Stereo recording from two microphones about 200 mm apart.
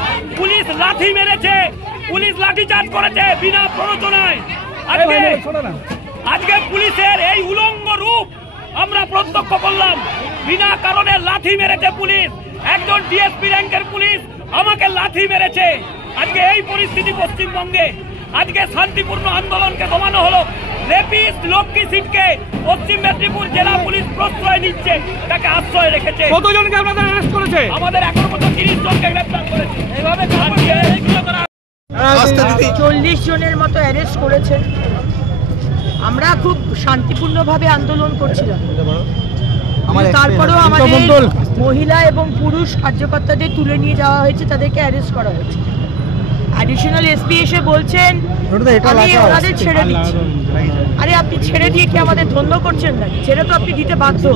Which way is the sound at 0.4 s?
10° right (ahead or behind).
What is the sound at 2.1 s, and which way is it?
A man's voice, 15° right (ahead or behind).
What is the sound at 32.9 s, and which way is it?
Speech, 20° right (ahead or behind).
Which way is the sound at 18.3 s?
10° right (ahead or behind).